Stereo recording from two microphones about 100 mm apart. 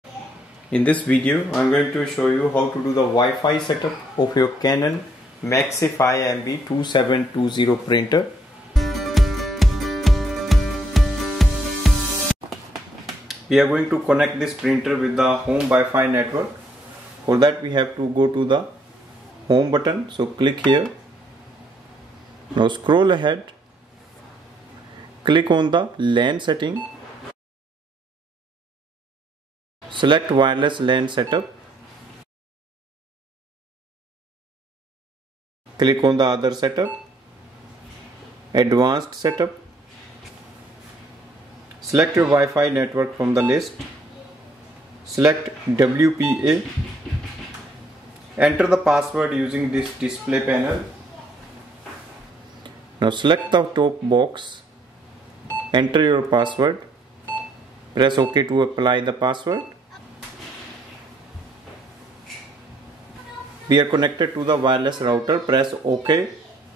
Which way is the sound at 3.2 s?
50° left (ahead or behind).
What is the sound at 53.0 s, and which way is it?
Speech, 50° right (ahead or behind).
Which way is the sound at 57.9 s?
50° right (ahead or behind).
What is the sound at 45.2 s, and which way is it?
Speech, 35° right (ahead or behind).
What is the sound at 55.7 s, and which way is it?
Speech, 50° right (ahead or behind).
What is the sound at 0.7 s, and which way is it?
Speech, 10° left (ahead or behind).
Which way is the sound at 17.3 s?
45° right (ahead or behind).